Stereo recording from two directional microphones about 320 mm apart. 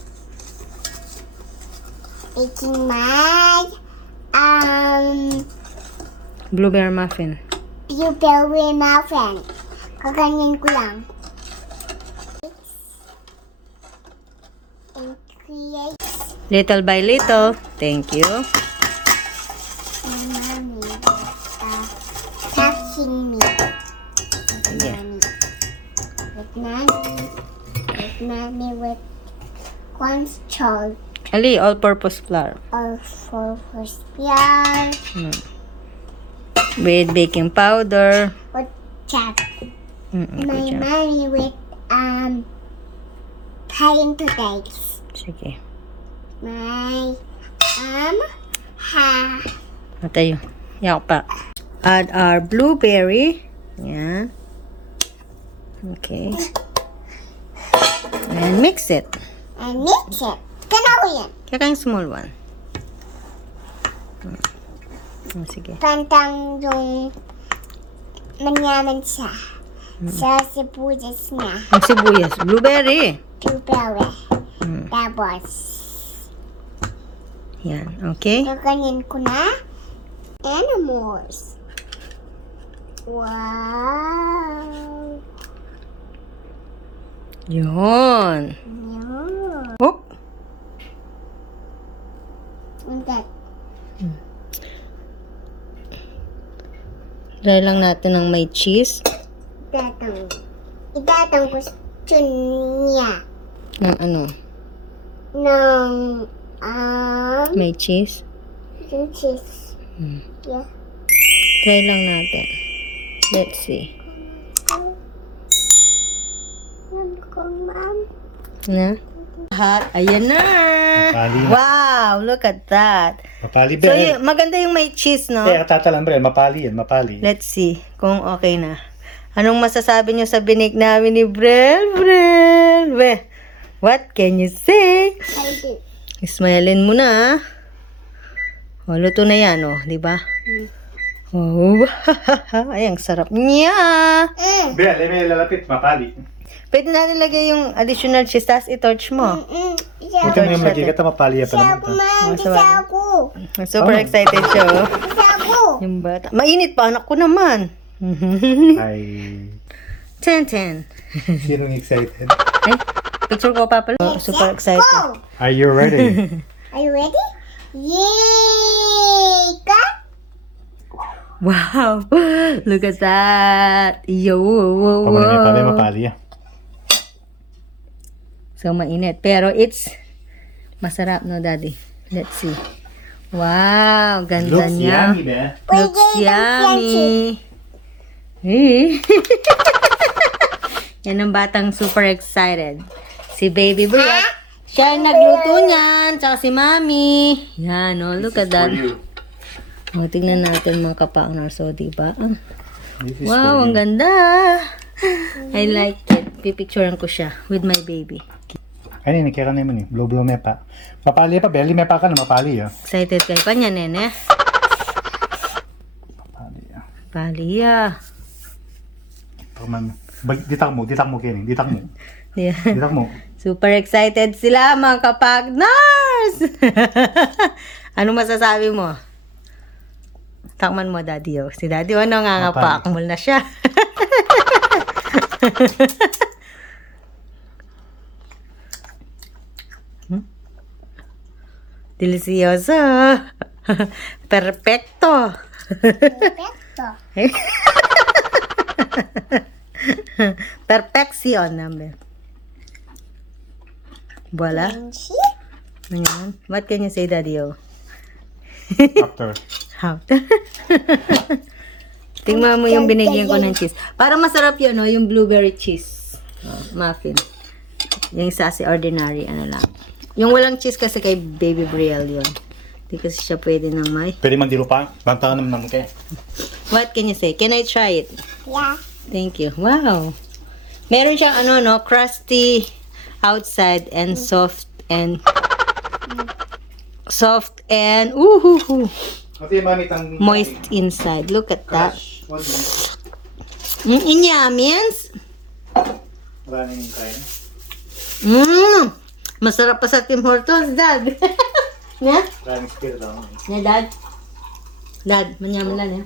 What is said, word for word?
Making my um blueberry muffin. Blueberry muffin. Kaganyan ko lang. And create. Little by little. Thank you. My mommy uh, touching me. Yeah. With mommy. With mommy with cornstarch. Ali, all-purpose flour. All-purpose flour. Mm. With baking powder. With chat. Mm-mm, my mommy with um cutting potatoes. Sige. My um ha. Matayo. Yak pa. Add our blueberry. Yeah. Okay. And mix it. And mix it. Kanaw yan. Kaya yung small one. Hmm. Oh, sige. Pantang yung manyaman siya. Hmm. Sa sibuyas niya. Ang sibuyas. Blueberry. Blueberry. Hmm. Tapos. Yan. Okay. Kaganyan ko na. Animals. Wow. Yun. Yun. Whoop. That. Hmm. Try lang natin ng may cheese. Itatang. Itatang gusto niya. Ng ano? Ng um, may cheese? Yung cheese. Hmm. Yeah. Try lang natin. Let's see. Na? Hot. Ayan na. Mapali. Wow, look at that. Mapali ba? So, y- maganda yung may cheese, no? Eh, tatalambre. Mapali yan, mapali. Let's see kung okay na. Anong masasabi nyo sa binig namin ni Brel? Brel? Well, what can you say? I do. Ismailin mo na. O, luto na yan, o. Diba? Mm. Oh, ay, ang sarap niya. Mm. Brel, eh, may lalapit. Mapali. Pwede na nilagay yung additional cheese, tapos i-torch mo. Mm-mm. Ito mo yung magigata, mapaliya pa naman ito. Isa ako. Super oh. Excited siya. Isa ako. Yung bata. Mainit pa, anak ko naman. Ay. ten ten. Sinong excited? Ay, picture ko pa pala. Oh, super excited. Are you ready? Are you ready? Yay! Cut! Wow, look at that. Yo, wow, wow. Pamarami pa rin, mapali ah. So, mainit. Pero it's masarap, no, Daddy? Let's see. Wow, ganda looks niya. Yummy, ba? Looks yummy. Hey. Yan ang batang super excited. Si Baby Boy. Huh? Siya ang nagluto niyan. Tsaka si Mami. Yan, oh, look at that. O, tingnan natin mga ka-partner. So, diba? Wow, ang ganda. I like it. Pipicturean ko siya with my baby. Kanina, kaya ka naman eh. Blow-blow mepa. Mapali pa, belly mepa ka na mapali ah. Excited kayo pa niya, nene. Mapali ah. Mapali ah. Ditak mo, ditak mo, Kenny. Ditak mo. Yeah. Ditak mo. Super excited sila, mga ka-partners. Ano masasabi mo? Takman mo, Daddy. Oh. Si Daddy, ano nga nga pa? Akmul na siya. hmm? Delicioso. Perfecto. Perfecto. Perfection namin. Voila. Ayan. What can you say, Daddy? Oh? After. After. Tingnan mo yung binigyan ko ng cheese. Parang masarap yun, no? Yung blueberry cheese. Oh, muffin. Yung isa si ordinary, ano lang. Yung walang cheese kasi kay Baby Brielle yun. Hindi kasi siya pwede ng may. Pwede mandilo pa? Bantaan naman naman kayo. What can you say? Can I try it? Yeah. Thank you. Wow. Meron siyang ano, no? Crusty outside and soft and soft and ooh, moist inside. Look at that. Mm, inyamins. Mmm. Masarap pa sa Tim Hortons, Dad. Na? Na, Dad? Dad, manyaman lang, eh.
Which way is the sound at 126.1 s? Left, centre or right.
Left.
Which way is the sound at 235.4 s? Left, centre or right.
Centre.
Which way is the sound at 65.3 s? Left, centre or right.
Centre.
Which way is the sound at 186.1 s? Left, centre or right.
Centre.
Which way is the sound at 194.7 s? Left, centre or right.
Centre.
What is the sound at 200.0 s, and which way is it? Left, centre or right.
Speech, left.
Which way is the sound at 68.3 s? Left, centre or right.
Centre.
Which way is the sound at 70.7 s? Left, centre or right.
Centre.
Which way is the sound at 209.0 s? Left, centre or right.
Left.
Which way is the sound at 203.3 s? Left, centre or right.
Centre.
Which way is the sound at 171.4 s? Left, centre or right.
Centre.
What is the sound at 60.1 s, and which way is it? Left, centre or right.
A child's voice, centre.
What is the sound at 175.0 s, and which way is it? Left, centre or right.
Speech, left.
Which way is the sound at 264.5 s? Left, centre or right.
Centre.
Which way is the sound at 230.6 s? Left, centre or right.
Centre.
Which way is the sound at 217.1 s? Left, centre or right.
Centre.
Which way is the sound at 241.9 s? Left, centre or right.
Centre.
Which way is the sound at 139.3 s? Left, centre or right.
Left.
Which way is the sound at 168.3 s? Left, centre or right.
Left.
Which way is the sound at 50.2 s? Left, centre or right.
Centre.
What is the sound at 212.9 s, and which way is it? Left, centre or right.
Dishes, centre.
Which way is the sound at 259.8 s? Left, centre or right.
Centre.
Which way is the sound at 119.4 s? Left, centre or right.
Centre.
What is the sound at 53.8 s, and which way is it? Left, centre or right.
Speech, left.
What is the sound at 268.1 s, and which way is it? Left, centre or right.
Speech, centre.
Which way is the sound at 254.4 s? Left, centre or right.
Centre.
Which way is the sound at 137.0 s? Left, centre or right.
Left.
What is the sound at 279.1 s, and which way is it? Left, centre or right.
Speech, centre.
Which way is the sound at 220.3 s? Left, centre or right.
Centre.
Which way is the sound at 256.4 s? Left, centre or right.
Centre.